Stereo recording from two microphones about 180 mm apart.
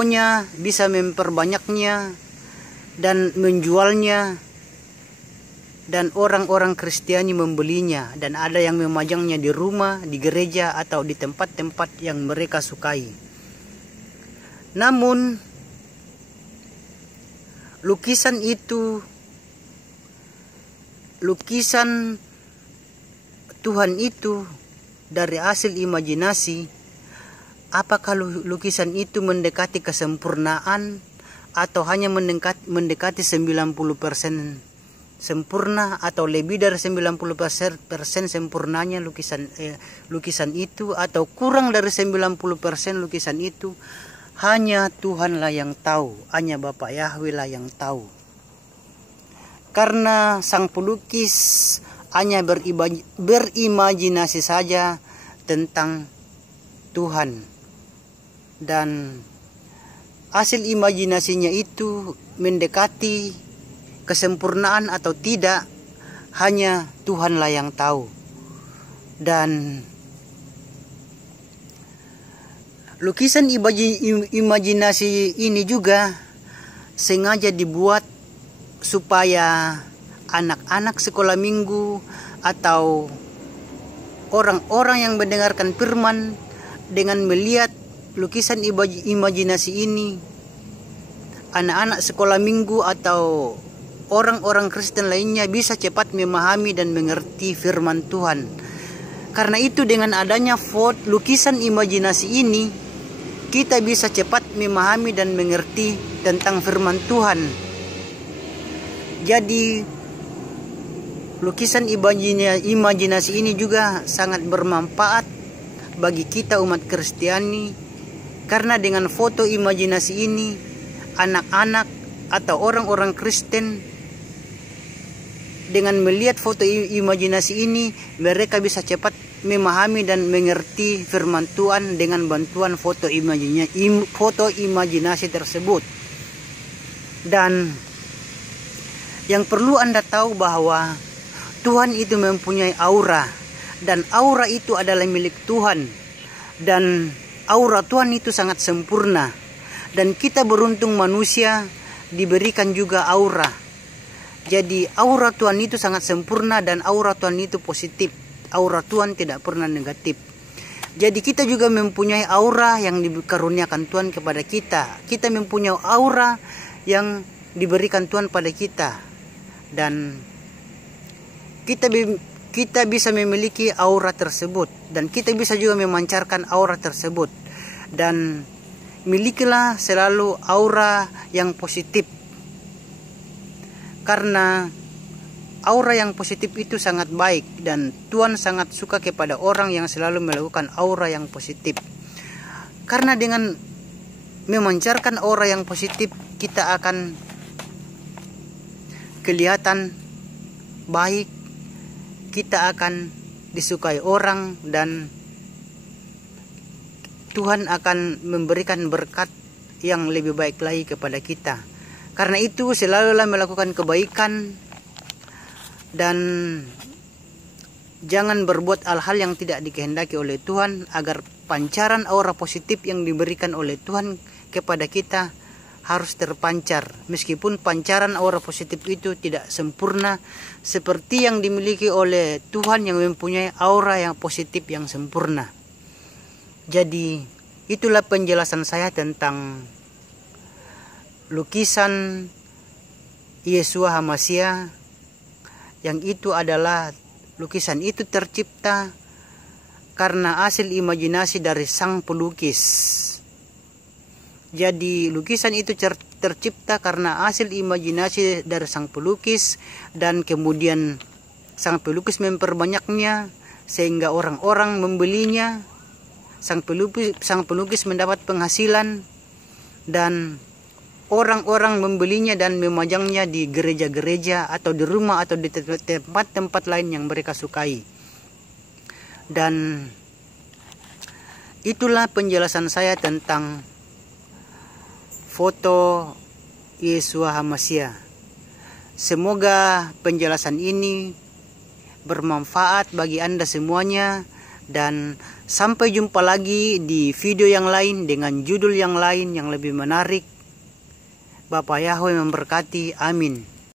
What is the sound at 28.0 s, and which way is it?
Speech, 15° left (ahead or behind).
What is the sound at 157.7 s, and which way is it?
Speech, 15° left (ahead or behind).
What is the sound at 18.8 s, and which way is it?
Speech, 10° right (ahead or behind).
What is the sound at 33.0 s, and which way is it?
Speech, 15° left (ahead or behind).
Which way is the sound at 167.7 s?
15° left (ahead or behind).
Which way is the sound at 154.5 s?
15° left (ahead or behind).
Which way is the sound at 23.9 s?
15° left (ahead or behind).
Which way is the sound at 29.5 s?
15° left (ahead or behind).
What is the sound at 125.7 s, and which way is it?
Speech, centre (ahead or behind).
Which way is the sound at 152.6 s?
Centre (ahead or behind).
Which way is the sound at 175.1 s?
15° left (ahead or behind).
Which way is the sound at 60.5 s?
20° left (ahead or behind).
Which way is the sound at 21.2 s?
Centre (ahead or behind).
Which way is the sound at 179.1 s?
15° left (ahead or behind).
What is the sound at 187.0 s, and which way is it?
A man's voice, 5° right (ahead or behind).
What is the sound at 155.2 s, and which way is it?
Speech, 15° left (ahead or behind).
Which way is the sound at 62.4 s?
15° left (ahead or behind).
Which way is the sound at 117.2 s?
Centre (ahead or behind).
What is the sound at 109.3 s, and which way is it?
A man's voice, 15° left (ahead or behind).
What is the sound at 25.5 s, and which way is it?
Speech, 15° left (ahead or behind).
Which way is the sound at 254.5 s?
15° left (ahead or behind).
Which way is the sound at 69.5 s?
15° left (ahead or behind).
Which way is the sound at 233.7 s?
Centre (ahead or behind).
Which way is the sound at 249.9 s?
5° right (ahead or behind).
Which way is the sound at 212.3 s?
15° left (ahead or behind).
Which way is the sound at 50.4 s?
10° right (ahead or behind).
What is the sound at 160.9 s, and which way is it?
Speech, 15° left (ahead or behind).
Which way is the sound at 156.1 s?
Centre (ahead or behind).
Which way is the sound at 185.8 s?
5° right (ahead or behind).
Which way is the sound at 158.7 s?
Centre (ahead or behind).